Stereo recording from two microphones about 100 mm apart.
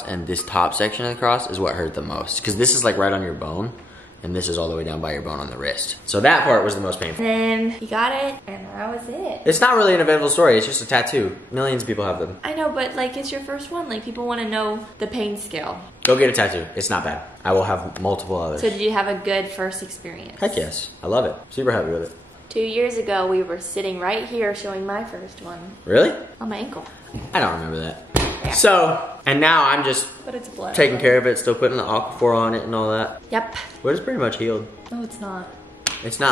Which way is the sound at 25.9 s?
15° left (ahead or behind).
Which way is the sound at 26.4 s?
10° right (ahead or behind).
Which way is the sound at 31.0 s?
15° left (ahead or behind).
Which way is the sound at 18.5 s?
Centre (ahead or behind).